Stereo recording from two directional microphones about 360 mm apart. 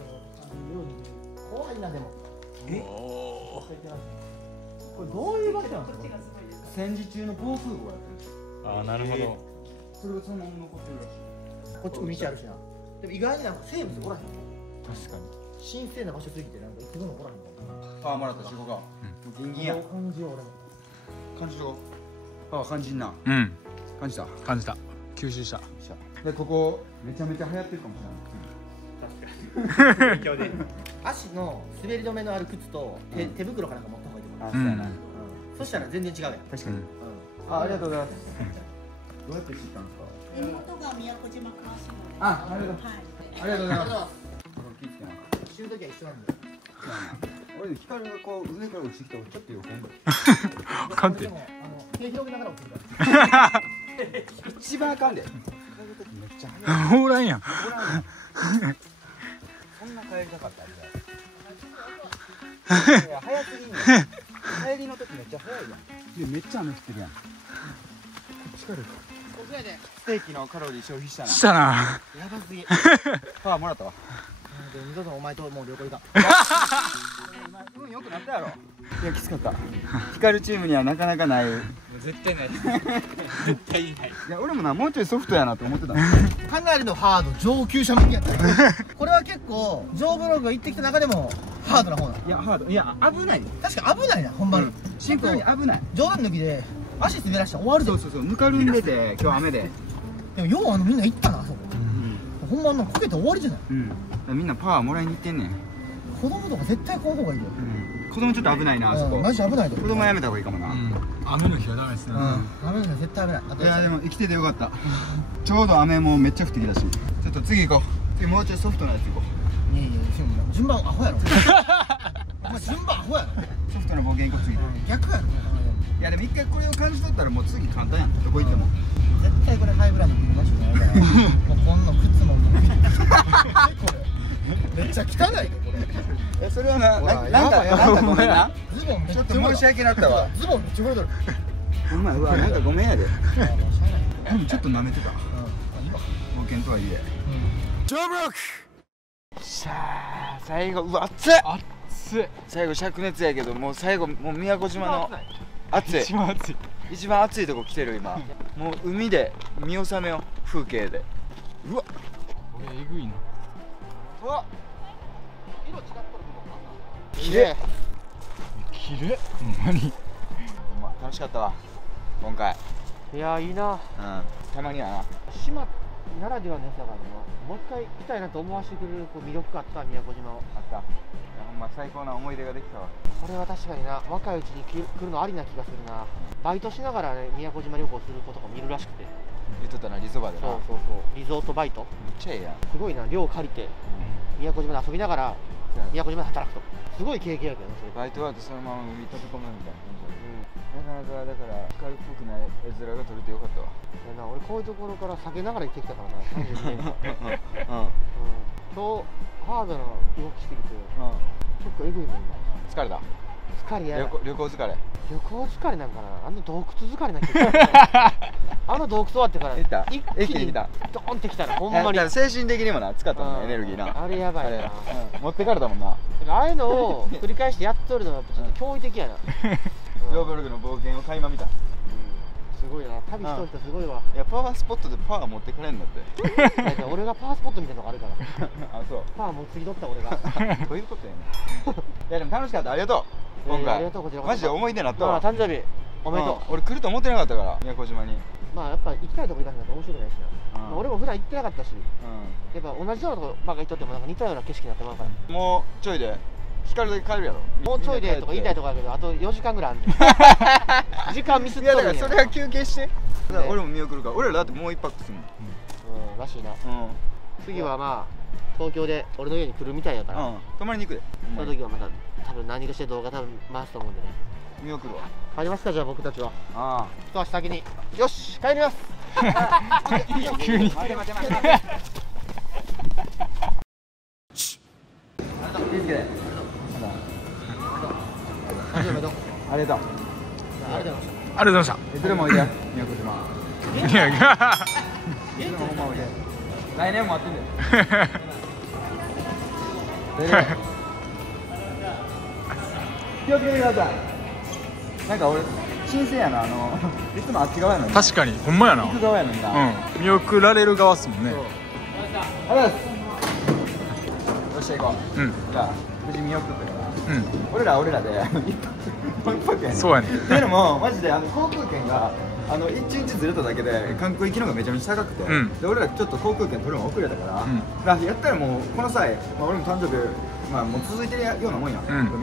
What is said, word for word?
ように怖いなでも。え？これどういう場所なんですか？戦時中の防空壕やってるんですよ。ああ、なるほど。それがそのまま残ってるらしい。こっちも道あるしな。でも意外になんか生物おらへん。確かに。神聖な場所すぎてなんか生き物おらへんかも。ああ、もらったしこか。ギンギンや。感じよ俺も。感じと。ああ、感じんな。うん。感じた。感じた。吸収した。でここめちゃめちゃ流行ってるかもしれない。確かに。影響で。足の滑り止めのある靴と手手袋かなんか持った方がいいと思う。あ、そうやな。そしたら全然違うやん。確かに。あ、ありがとうございます。どうやって知ったんですか？妹が宮古島から住むので。あ、なるほど。はい。ありがとうございます。気付けな。死ぬ時は一緒なんだよ。俺光がこう上から落ちてきたらちょっと横に。あかんて。あの手広げながら落ちるから。一番あかんで。めっちゃ早い。おらんやん。そんな帰りたかったみたい。早すぎんね。帰りの時めっちゃ早いやん。めっちゃ雨降ってるやん。こっちからか。ステーキのカロリー消費したな。したな。やばすぎ。パワーもらったわ。二度とお前ともう旅行行かん。運良くなったやろ。いやきつかった。光チームにはなかなかない。絶対ない。絶対ない。いや俺もなもうちょいソフトやなと思ってた。かなりのハード上級者向きやった。これは結構ジョーブログが行ってきた中でもハードな方なの。いやハード。いや危ない。確か危ないな本番。シンプルに危ない。冗談抜きで足滑らしたら終わるで。そうそうそうぬかるんでて今日雨で。でもようあのみんな行ったなあそこ。本番のこけて終わりじゃない。みんなパワーもらいに行ってんねん。子供とか絶対この方がいいよ。子供ちょっと危ないなあそこ。マジ危ないと。子供やめた方がいいかもな。雨の日はダメですね。雨の日は絶対危ない。いやでも生きててよかった。ちょうど雨もめっちゃ降ってきたし。ちょっと次行こう。次もうちょいソフトなやつ行こう。いやいや順番アホやろ。お前順番アホやろ。ソフトな冒険行こう次。逆やろ。いやでも一回これを感じ取ったらもう次簡単やん。どこ行っても。絶対これハイブランド見ましょうね。もうこんな靴もめっちゃ汚いでこれ。えそれはななんかなんかごめんな。ズボンちょっと申し訳なったわ。ズボンめっちゃ汚い。お前うわなんかごめんやで。でもちょっと舐めてた。冒険とはいえ。ジョーブロック。さあ最後うわ熱い。熱い。最後灼熱やけどもう最後もう宮古島の熱い。一番熱い。一番暑いとこ来てる今。もう海で見納めよ風景で。うわこれえぐいな。うわ色違ったら きれい。きれい。ほんまに。まあ楽しかったわ今回。いやいいな。うん。たまにはな。島ならではの良さがあるのは、もう一回来たいなと思わせてくれるこう魅力があった宮古島を。あった。ほんま最高な思い出ができたわ。これは確かにな、若いうちに来るのありな気がするな。バイトしながらね、宮古島旅行する子とかもいるらしくて。言っとったな、リゾバでな。そうそうそう、リゾートバイト。めっちゃええやん。すごいな、寮借りて、うん、宮古島で遊びながら宮古島で働くと。すごい経験やけどね、それ。バイトワードそのまま海飛び込むみたいな感じ。なかなかだから光っぽくない絵面が撮れてよかったわ。いやな、俺こういうところから避けながら行ってきたからな、さんじゅうにねんかん。うん。今日ハードな動きしてきて、うん、結構エグいもんな。疲れた。疲れや。旅行旅行疲れ。旅行疲れなんかな、あの洞窟疲れなきゃ。あの洞窟終わってから一気にドーンってきたな、ほんまに。精神的にもな、使ったもんね、エネルギーな。あれやばいな。持ってかれたもんな。ああいうのを繰り返してやっとるのはちょっと驚異的やな。ヨーブルグの冒険を垣間見た。うん、すごいな、旅しとる人すごいわ。いや、パワースポットでパワー持ってくれんだって。俺がパワースポットみたいなのがあるから。あ、そう。パワー持ちとった俺が。どういうことやねん。いやでも楽しかった、ありがとう。今回。ありがとう、こちらこそ。マジで思い出になったわ。誕生日おめでとう。俺来ると思ってなかったから宮古島に。まあやっぱ行きたいとこ行かないと面白くないしな。俺も普段行ってなかったし、やっぱ同じようなとこばっか行っとってもなんか似たような景色になってまうから。もうちょいで光だけ帰るやろ。もうちょいでとか言いたいとこだけど、あとよじかんぐらいあるんで。時間ミスっとるんや。いやだからそれは休憩して。俺も見送るから。俺らだってもう一泊すんの。うん、らしいな。次はまあ東京で俺の家に来るみたいやから。泊まりに行くで。その時はまた多分何かして動画多分回すと思うんでね。見送るわ。帰りますか、じゃあ僕たちは。ああ。一足先に。よし、帰ります。急に。待て待て待て。ありがとう。ありがとう。ありがとうございました。いつでもおいで。宮古島。いやいや。いつでもほんまおいで。来年も待ってんだよ。気をつけてください。なんか俺新鮮やな、あのいつもあっち側やのに。確かにほんまやな。行く側やのにな。うん。見送られる側っすもんね。ありがとうございます。よっしゃ行こう。うん。じゃあ無事見送ったから。うん。俺ら俺らで一泊やね。そうやね。っていうのもマジであの航空券があの一日ずれただけで観光行きのがめちゃめちゃ高くて、で俺らちょっと航空券取るの遅れたから、やったらもうこの際、まあ俺も誕生日まあもう続いてるようなもんや。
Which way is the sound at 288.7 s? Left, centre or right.
Centre.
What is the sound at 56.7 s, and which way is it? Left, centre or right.
Speech, centre.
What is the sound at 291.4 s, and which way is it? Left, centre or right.
Speech, centre.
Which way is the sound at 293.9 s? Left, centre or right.
Centre.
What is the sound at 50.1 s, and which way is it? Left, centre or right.
Speech, centre.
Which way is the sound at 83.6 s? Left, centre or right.
Centre.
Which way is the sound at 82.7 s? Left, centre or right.
Centre.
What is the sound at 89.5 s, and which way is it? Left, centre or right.
Speech, centre.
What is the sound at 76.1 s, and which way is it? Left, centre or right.
Speech, centre.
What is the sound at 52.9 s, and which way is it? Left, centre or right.
Speech, centre.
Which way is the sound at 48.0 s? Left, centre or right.
Centre.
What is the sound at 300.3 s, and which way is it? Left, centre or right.
Speech, centre.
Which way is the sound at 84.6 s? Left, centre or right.
Centre.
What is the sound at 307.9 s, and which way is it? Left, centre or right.
Speech, centre.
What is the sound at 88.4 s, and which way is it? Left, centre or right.
Speech, centre.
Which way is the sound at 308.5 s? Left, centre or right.
Centre.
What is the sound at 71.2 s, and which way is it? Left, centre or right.
Speech, centre.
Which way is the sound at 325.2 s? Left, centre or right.
Centre.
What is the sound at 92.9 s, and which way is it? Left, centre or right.
Speech, right.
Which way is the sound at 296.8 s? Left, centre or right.
Centre.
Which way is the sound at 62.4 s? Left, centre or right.
Centre.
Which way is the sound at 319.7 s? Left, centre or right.
Centre.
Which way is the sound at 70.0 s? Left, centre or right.
Centre.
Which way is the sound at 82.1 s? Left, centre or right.
Centre.